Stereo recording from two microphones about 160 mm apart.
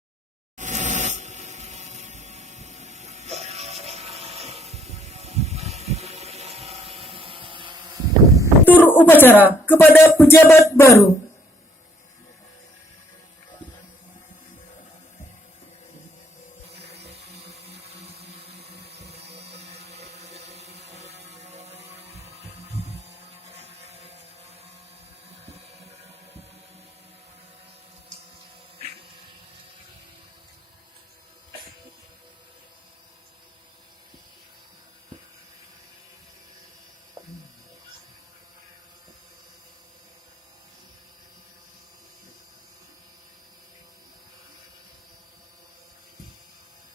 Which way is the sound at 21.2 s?
40° right (ahead or behind).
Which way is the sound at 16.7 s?
40° right (ahead or behind).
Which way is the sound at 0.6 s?
50° right (ahead or behind).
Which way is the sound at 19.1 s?
40° right (ahead or behind).